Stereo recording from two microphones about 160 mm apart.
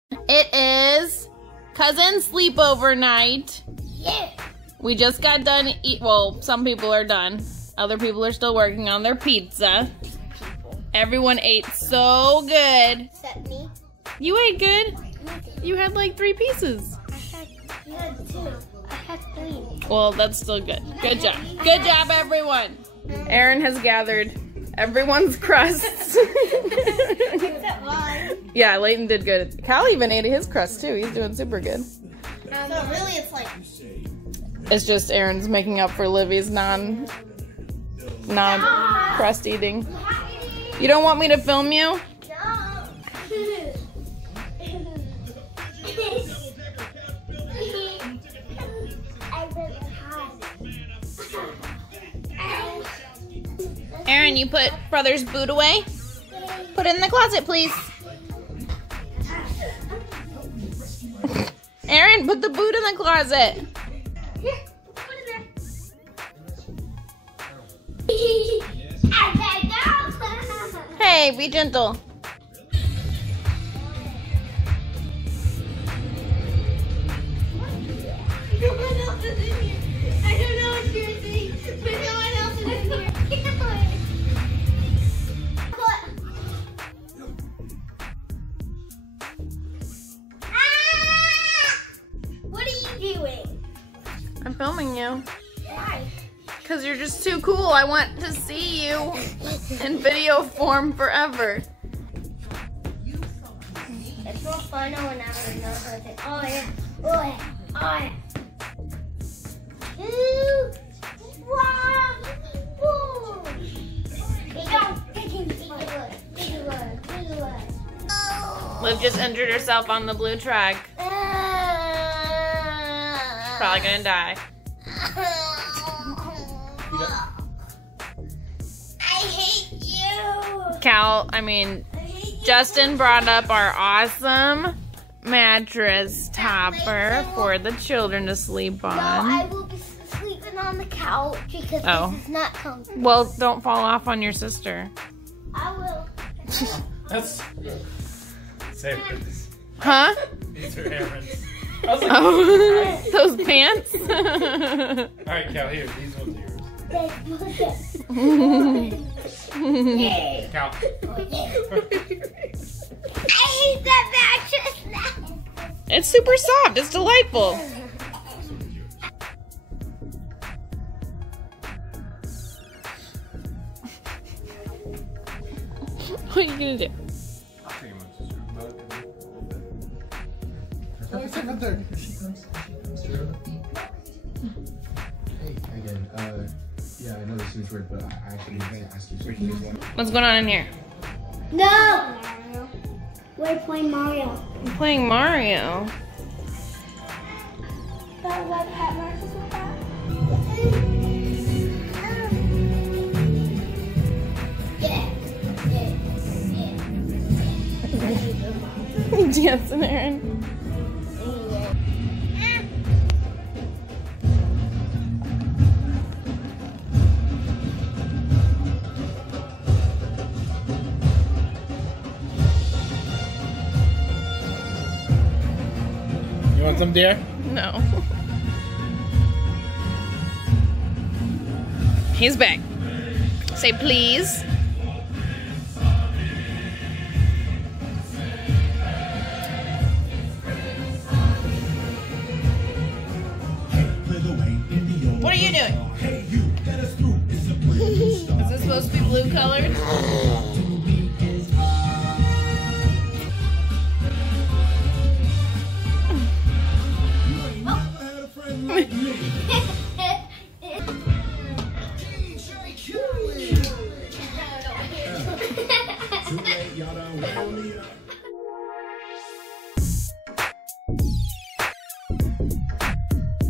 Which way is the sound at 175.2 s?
Centre (ahead or behind).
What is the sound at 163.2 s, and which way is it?
Giggle, centre (ahead or behind).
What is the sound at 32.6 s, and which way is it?
A woman's voice, 45° right (ahead or behind).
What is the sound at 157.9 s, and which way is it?
Speech, centre (ahead or behind).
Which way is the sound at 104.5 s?
Centre (ahead or behind).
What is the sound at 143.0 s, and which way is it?
Speech, 10° right (ahead or behind).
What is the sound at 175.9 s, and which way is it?
Music, 25° right (ahead or behind).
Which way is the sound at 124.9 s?
Centre (ahead or behind).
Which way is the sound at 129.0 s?
40° left (ahead or behind).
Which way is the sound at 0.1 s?
20° right (ahead or behind).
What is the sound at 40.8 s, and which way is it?
Speech, 15° right (ahead or behind).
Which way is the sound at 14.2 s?
45° right (ahead or behind).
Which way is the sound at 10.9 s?
50° right (ahead or behind).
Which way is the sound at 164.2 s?
10° left (ahead or behind).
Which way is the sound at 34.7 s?
25° right (ahead or behind).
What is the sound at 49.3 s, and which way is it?
Music, centre (ahead or behind).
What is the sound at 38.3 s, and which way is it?
Speech, 15° right (ahead or behind).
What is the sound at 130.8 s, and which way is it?
A woman's voice, 10° right (ahead or behind).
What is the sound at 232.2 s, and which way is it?
A woman's voice, centre (ahead or behind).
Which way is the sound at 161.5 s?
75° right (ahead or behind).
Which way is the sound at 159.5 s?
Centre (ahead or behind).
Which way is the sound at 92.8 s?
Centre (ahead or behind).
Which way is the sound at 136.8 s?
10° right (ahead or behind).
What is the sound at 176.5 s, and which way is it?
A woman's voice, 35° right (ahead or behind).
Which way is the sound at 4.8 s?
25° right (ahead or behind).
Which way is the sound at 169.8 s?
Centre (ahead or behind).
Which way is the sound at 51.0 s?
Centre (ahead or behind).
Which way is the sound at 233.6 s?
Centre (ahead or behind).